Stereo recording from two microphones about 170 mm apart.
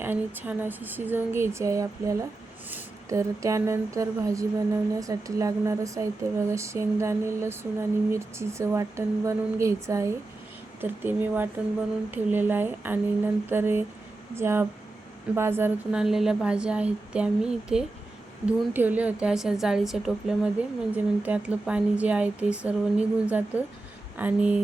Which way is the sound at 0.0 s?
10° right (ahead or behind).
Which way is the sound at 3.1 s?
20° right (ahead or behind).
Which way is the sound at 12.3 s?
10° right (ahead or behind).